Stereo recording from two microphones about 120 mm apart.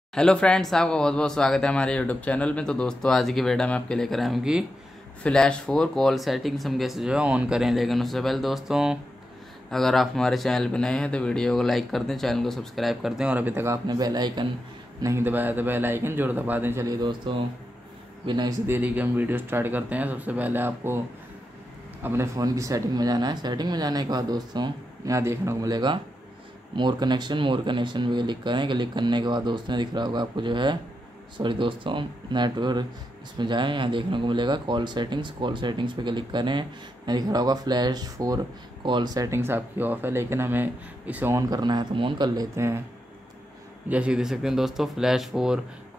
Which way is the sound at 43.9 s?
10° right (ahead or behind).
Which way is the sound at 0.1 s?
5° left (ahead or behind).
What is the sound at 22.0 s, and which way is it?
Speech, 20° right (ahead or behind).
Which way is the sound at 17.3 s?
45° right (ahead or behind).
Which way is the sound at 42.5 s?
20° right (ahead or behind).